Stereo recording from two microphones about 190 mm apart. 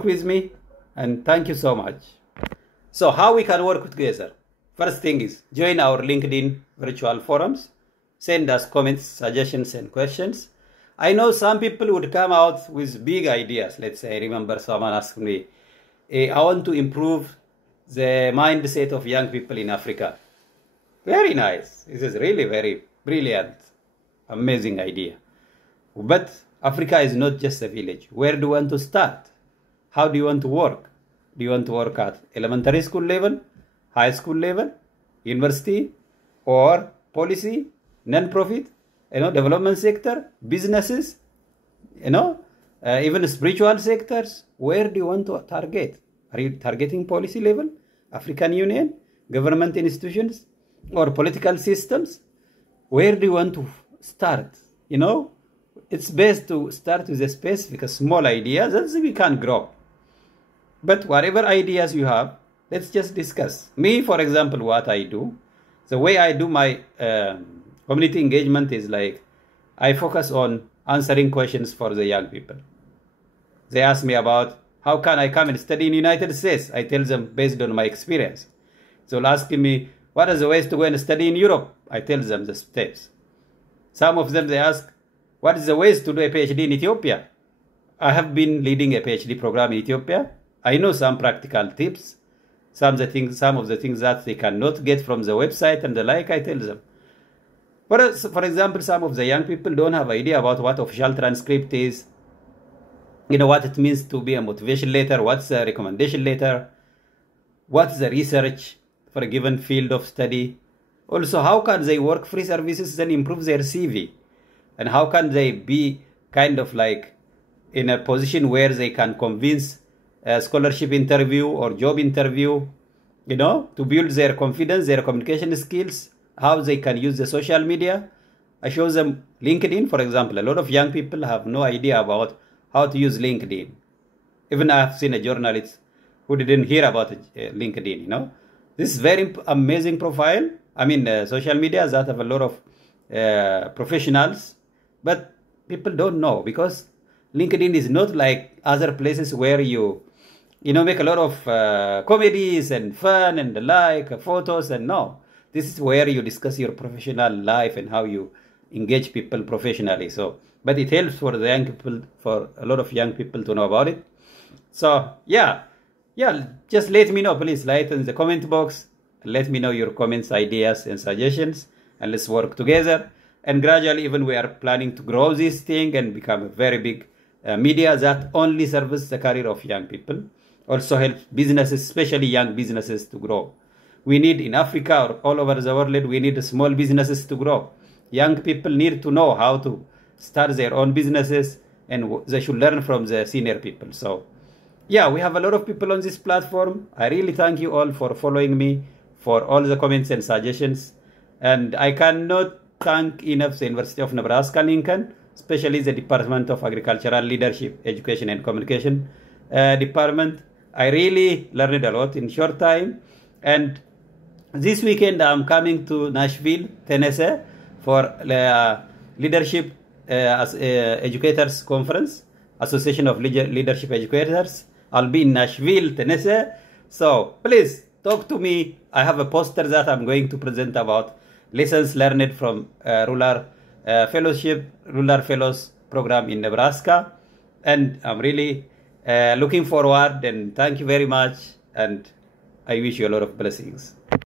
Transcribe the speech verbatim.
with me, and thank you so much. So how we can work together? First thing is join our LinkedIn virtual forums. Send us comments, suggestions, and questions. I know some people would come out with big ideas. Let's say I remember someone asked me, hey, I want to improve the mindset of young people in Africa. Very nice. This is really very brilliant, amazing idea. But Africa is not just a village. Where do you want to start? How do you want to work? Do you want to work at elementary school level, high school level, university, or policy, non-profit, you know, development sector, businesses, you know, uh, even spiritual sectors? Where do you want to target? Are you targeting policy level, African Union, government institutions, or political systems? Where do you want to start? You know, it's best to start with a specific, a small idea that we can grow. But whatever ideas you have, let's just discuss. Me, for example, what I do, the way I do my uh, community engagement is like, I focus on answering questions for the young people. They ask me about, how can I come and study in the United States? I tell them based on my experience. So they'll ask me, what are the ways to go and study in Europe? I tell them the steps. Some of them, they ask, what is the ways to do a PhD in Ethiopia? I have been leading a PhD program in Ethiopia. I know some practical tips, some of the things, some of the things that they cannot get from the website and the like, I tell them. For, for example, some of the young people don't have idea about what official transcript is, you know, what it means to be a motivation letter, what's a recommendation letter, what's the research for a given field of study. Also, how can they work free services and improve their C V? And how can they be kind of like in a position where they can convince a scholarship interview or job interview, you know, to build their confidence, their communication skills, how they can use the social media. I show them LinkedIn, for example. A lot of young people have no idea about how to use LinkedIn. Even I have seen a journalist who didn't hear about LinkedIn, you know. This is very amazing profile. I mean, uh, social media that have a lot of uh, professionals, but people don't know because LinkedIn is not like other places where you, you know, make a lot of uh, comedies and fun and the like, uh, photos, and no. This is where you discuss your professional life and how you engage people professionally. So, but it helps for the young people, for a lot of young people to know about it. So, yeah, yeah, just let me know, please. Write in the comment box. Let me know your comments, ideas, and suggestions, and let's work together. And gradually, even we are planning to grow this thing and become a very big uh, media that only serves the career of young people. Also helps businesses, especially young businesses, to grow. We need in Africa or all over the world, we need small businesses to grow. Young people need to know how to start their own businesses, and they should learn from the senior people. So, yeah, we have a lot of people on this platform. I really thank you all for following me, for all the comments and suggestions. And I cannot thank enough the University of Nebraska-Lincoln, especially the Department of Agricultural Leadership, Education and Communication uh, Department. I really learned a lot in short time. And this weekend I'm coming to Nashville, Tennessee for uh, Leadership uh, as, uh, Educators Conference, Association of Leadership Educators. I'll be in Nashville, Tennessee. So please talk to me. I have a poster that I'm going to present about lessons learned from uh, rural uh, fellowship, rural fellows program in Nebraska. And I'm really uh, looking forward, and thank you very much. And I wish you a lot of blessings.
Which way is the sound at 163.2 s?
35° left (ahead or behind).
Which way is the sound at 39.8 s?
40° left (ahead or behind).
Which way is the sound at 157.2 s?
35° left (ahead or behind).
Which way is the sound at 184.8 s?
35° left (ahead or behind).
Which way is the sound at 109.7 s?
35° left (ahead or behind).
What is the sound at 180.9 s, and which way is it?
Speech, 35° left (ahead or behind).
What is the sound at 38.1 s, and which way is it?
Speech, 35° left (ahead or behind).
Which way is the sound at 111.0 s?
35° left (ahead or behind).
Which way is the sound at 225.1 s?
5° right (ahead or behind).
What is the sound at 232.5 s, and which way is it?
Speech, 35° left (ahead or behind).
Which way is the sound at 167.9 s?
40° left (ahead or behind).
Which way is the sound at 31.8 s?
35° left (ahead or behind).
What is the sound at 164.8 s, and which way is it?
Speech, 35° left (ahead or behind).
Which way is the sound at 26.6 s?
40° left (ahead or behind).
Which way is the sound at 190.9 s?
40° left (ahead or behind).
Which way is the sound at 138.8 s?
40° left (ahead or behind).